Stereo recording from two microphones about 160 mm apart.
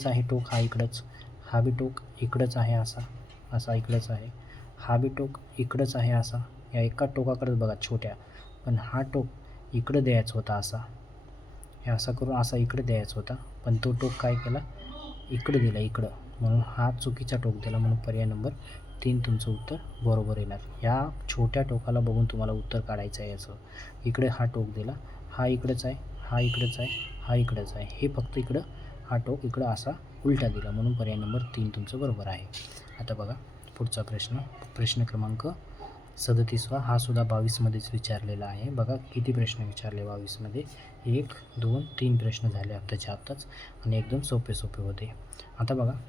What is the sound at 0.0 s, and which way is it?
Speech, 25° left (ahead or behind).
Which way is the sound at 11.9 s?
20° left (ahead or behind).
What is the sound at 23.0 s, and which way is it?
Speech, 20° left (ahead or behind).